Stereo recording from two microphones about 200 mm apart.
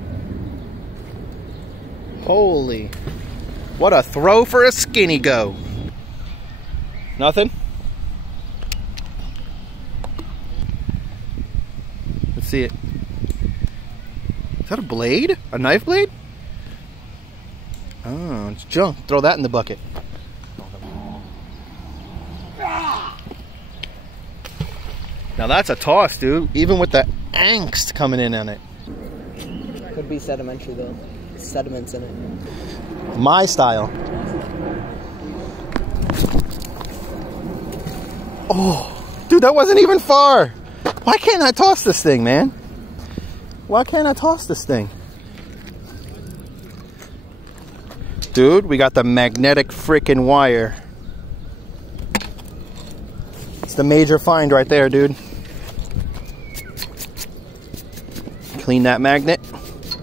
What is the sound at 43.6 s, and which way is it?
Speech, 20° left (ahead or behind).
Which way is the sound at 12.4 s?
10° right (ahead or behind).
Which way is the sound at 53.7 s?
20° left (ahead or behind).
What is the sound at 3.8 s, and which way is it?
Speech, 15° left (ahead or behind).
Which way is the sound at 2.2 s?
50° left (ahead or behind).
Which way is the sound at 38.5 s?
10° left (ahead or behind).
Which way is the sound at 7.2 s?
30° right (ahead or behind).